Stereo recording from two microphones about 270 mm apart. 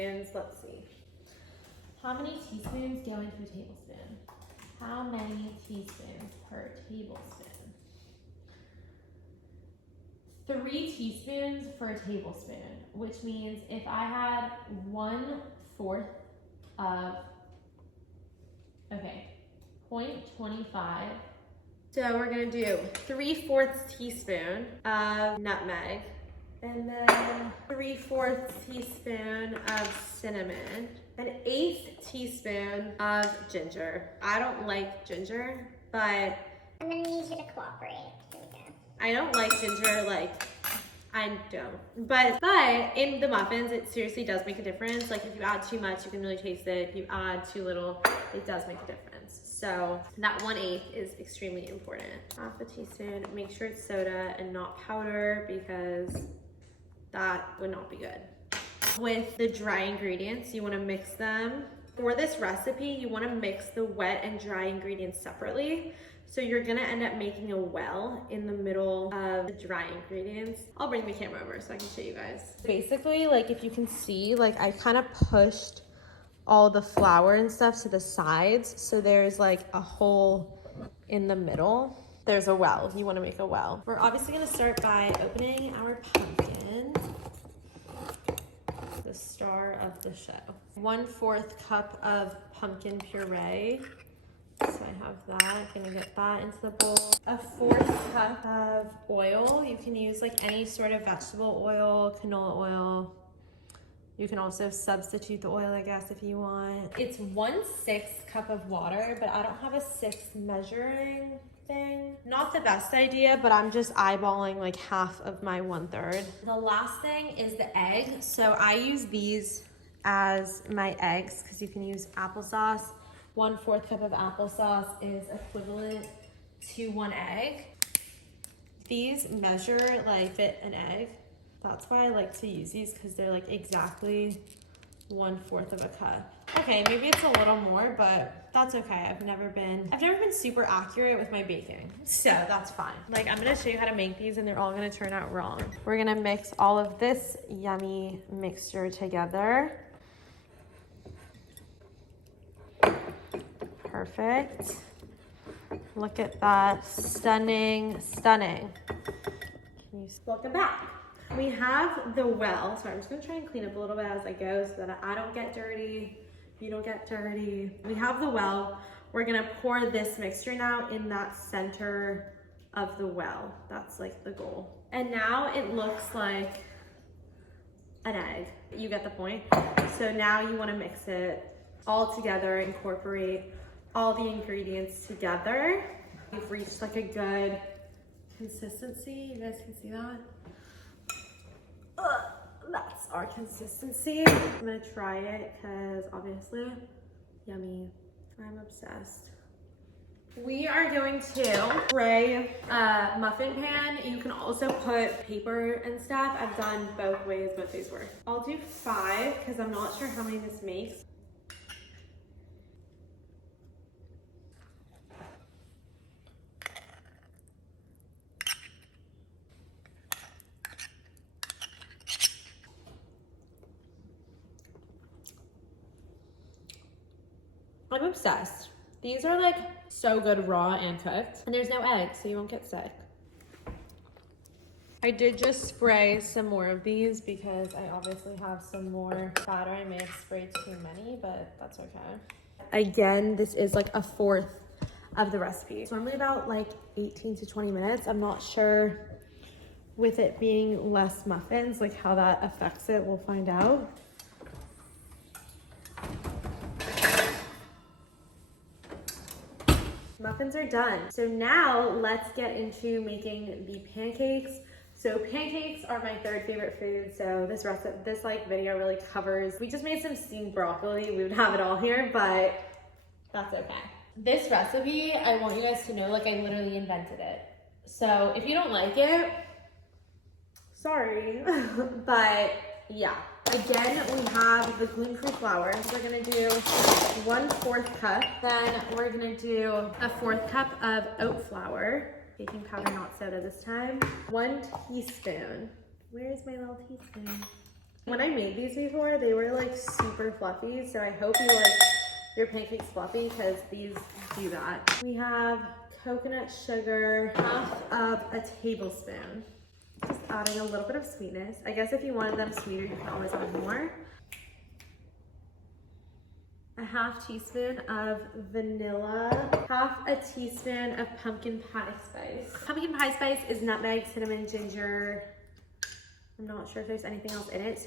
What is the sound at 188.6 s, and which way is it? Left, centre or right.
A woman's voice, centre.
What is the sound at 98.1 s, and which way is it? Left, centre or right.
A woman's voice, right.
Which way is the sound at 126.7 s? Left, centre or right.
Left.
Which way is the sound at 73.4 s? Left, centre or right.
Centre.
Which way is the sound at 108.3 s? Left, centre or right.
Left.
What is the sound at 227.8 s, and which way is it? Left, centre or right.
A woman's voice, centre.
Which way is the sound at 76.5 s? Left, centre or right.
Centre.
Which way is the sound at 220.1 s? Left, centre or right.
Centre.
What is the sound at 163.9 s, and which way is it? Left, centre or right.
A woman's voice, centre.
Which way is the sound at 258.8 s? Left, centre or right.
Centre.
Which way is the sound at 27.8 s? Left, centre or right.
Centre.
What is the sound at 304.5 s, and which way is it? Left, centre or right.
A woman's voice, centre.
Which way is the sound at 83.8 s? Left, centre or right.
Right.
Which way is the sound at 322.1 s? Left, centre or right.
Centre.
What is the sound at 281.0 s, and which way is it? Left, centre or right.
A woman's voice, centre.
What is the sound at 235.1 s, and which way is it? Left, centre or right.
A woman's voice, centre.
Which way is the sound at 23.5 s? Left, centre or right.
Centre.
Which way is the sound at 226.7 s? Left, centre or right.
Centre.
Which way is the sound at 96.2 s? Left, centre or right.
Right.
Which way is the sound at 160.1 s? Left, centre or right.
Centre.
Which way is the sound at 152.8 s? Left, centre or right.
Centre.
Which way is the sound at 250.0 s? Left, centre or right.
Left.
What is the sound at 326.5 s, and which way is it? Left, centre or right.
Speech, centre.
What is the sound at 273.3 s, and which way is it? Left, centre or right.
A woman's voice, left.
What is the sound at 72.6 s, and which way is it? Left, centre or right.
A woman's voice, left.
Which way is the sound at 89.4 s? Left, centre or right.
Right.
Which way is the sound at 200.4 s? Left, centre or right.
Centre.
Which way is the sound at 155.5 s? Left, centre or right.
Centre.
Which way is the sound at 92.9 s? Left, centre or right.
Centre.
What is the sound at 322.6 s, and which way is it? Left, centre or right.
Speech, centre.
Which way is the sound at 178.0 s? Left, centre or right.
Centre.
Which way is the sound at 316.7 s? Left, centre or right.
Centre.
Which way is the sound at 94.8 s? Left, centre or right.
Right.